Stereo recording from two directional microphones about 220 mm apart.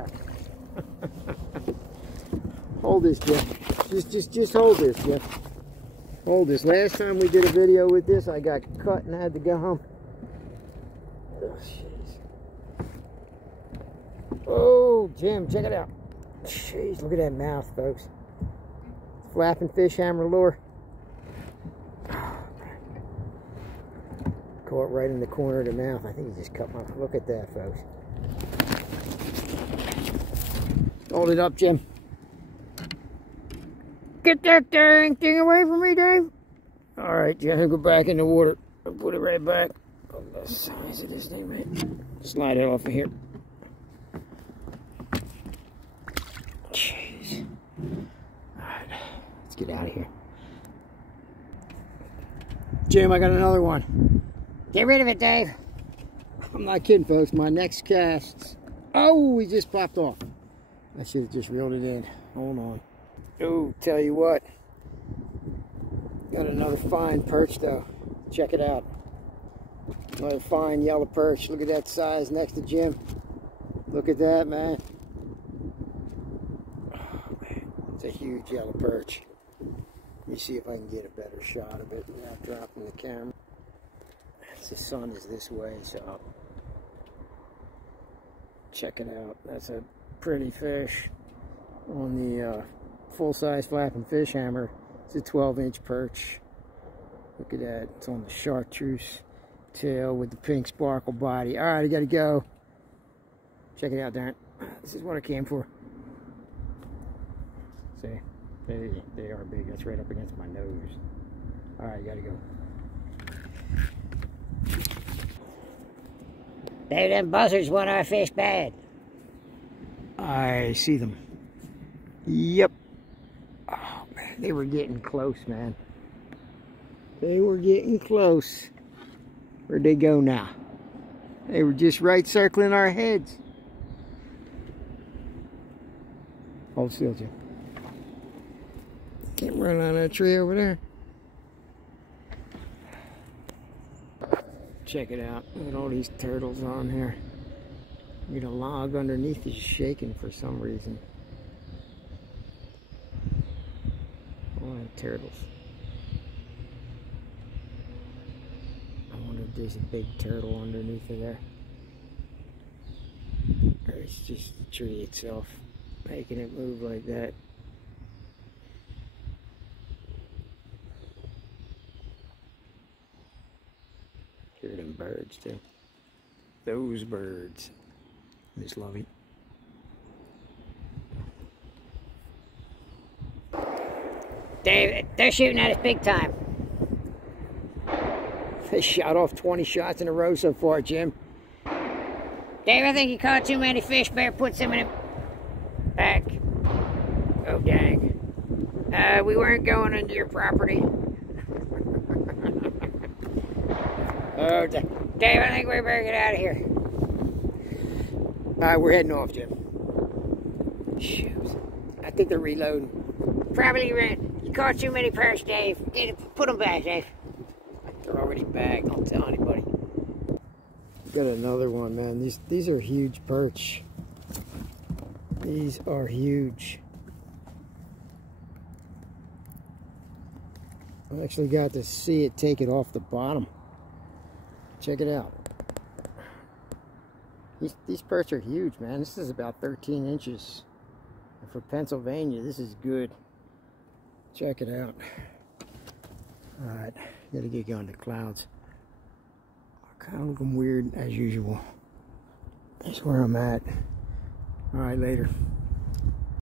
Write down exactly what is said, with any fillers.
Hold this, Jeff. Just, just, just hold this, Jeff. Hold this. Last time we did a video with this, I got cut and had to go home. Oh, jeez. Oh, Jim, check it out. Jeez, look at that mouth, folks. Flapping fish hammer lure. Caught right in the corner of the mouth. I think he just cut my... Look at that, folks. Hold it up, Jim. Get that dang thing away from me, Dave. All right, Jim, go back in the water. I'll put it right back. Oh, the size of this thing, man. Slide it off of here. Jeez. All right, let's get out of here. Jim, I got another one. Get rid of it, Dave. I'm not kidding, folks. My next cast. Oh, he just popped off. I should have just reeled it in. Hold on. Oh, tell you what. Got another fine perch, though. Check it out. Another fine yellow perch. Look at that size next to Jim. Look at that, man. Oh, man. It's a huge yellow perch. Let me see if I can get a better shot of it without dropping the camera. The sun is this way, so check it out. That's a pretty fish on the uh, full-size flapping fish hammer. It's a twelve inch perch. Look at that. It's on the chartreuse tail with the pink sparkle body. All right, I gotta go. Check it out, Darren. This is what I came for. See, they they are big. That's right up against my nose. All right, gotta go. They, them buzzards want our fish bad. I see them. Yep. Oh, man, they were getting close, man. They were getting close. Where'd they go now? They were just right circling our heads. Hold still, Jim. Can't run on that tree over there. Check it out. Look at all these turtles on here. Look at a log underneath is shaking for some reason. All the turtles. I wonder if there's a big turtle underneath of there. Or it's just the tree itself making it move like that. Hear them birds too. Those birds. Miss Lovey. Dave, they're shooting at us big time. They shot off twenty shots in a row so far, Jim. Dave, I think you caught too many fish. Better put some in it back. Oh, dang. Uh, we weren't going into your property. Oh, Dave, I think we better get out of here. Alright, we're heading off, Jim. Shoot. I think they're reloading. Probably ran. You caught too many perch, Dave. Put them back, Dave. They're already back. Don't tell anybody. Got another one, man. These these are huge perch. These are huge. I actually got to see it take it off the bottom. Check it out. These, these perch are huge, man. This is about thirteen inches. And for Pennsylvania, this is good. Check it out. Alright, gotta get going to clouds. Kind of looking weird as usual. That's where I'm at. Alright, later.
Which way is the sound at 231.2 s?
30° right (ahead or behind).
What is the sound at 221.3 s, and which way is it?
Speech, 20° right (ahead or behind).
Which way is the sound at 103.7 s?
10° right (ahead or behind).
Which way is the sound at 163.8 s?
10° right (ahead or behind).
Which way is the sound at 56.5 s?
40° right (ahead or behind).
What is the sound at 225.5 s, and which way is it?
Speech, 30° right (ahead or behind).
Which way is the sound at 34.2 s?
10° left (ahead or behind).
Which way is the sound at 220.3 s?
30° right (ahead or behind).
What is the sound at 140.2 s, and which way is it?
Speech, 40° left (ahead or behind).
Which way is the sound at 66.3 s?
25° right (ahead or behind).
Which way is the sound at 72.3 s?
40° right (ahead or behind).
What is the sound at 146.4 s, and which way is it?
Speech, 10° right (ahead or behind).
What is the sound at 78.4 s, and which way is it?
Speech, 55° right (ahead or behind).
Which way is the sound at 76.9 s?
30° right (ahead or behind).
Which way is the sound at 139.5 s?
35° left (ahead or behind).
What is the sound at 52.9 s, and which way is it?
Speech, 5° right (ahead or behind).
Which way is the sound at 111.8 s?
10° right (ahead or behind).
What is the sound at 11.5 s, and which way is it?
Speech, 20° left (ahead or behind).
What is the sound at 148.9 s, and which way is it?
Speech, 10° right (ahead or behind).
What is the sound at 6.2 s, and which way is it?
Speech, 40° left (ahead or behind).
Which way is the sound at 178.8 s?
10° left (ahead or behind).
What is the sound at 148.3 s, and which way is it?
Speech, centre (ahead or behind).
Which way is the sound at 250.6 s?
35° right (ahead or behind).